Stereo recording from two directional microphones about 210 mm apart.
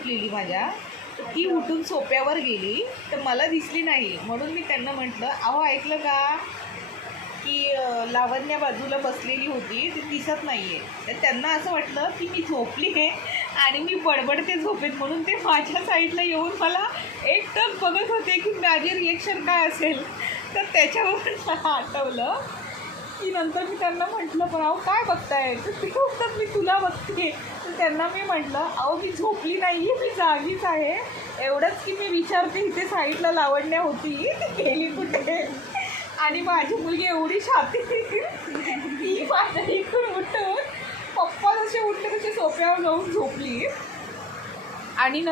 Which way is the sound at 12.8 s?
15° left (ahead or behind).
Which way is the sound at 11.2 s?
15° left (ahead or behind).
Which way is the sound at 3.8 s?
25° left (ahead or behind).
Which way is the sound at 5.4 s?
20° left (ahead or behind).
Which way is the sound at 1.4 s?
15° left (ahead or behind).